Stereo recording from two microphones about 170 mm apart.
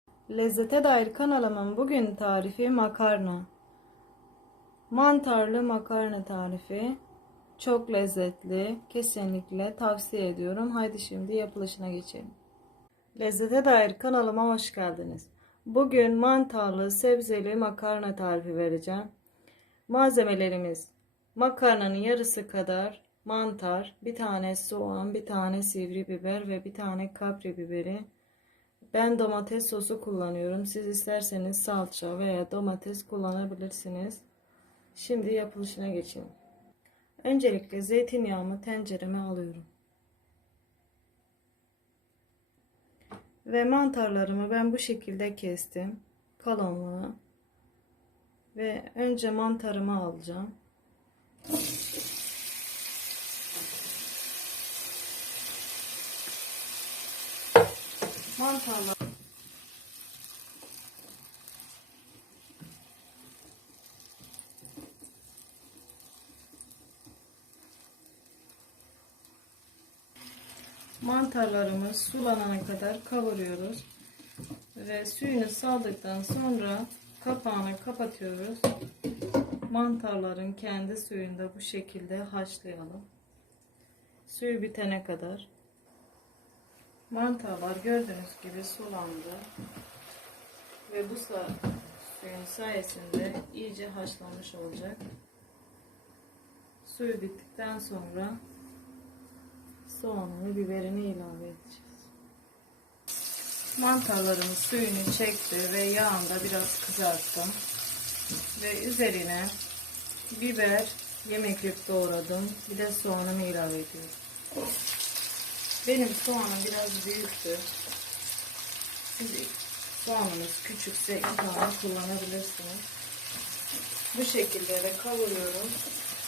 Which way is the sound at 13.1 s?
30° left (ahead or behind).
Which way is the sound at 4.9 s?
35° left (ahead or behind).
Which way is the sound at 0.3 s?
30° left (ahead or behind).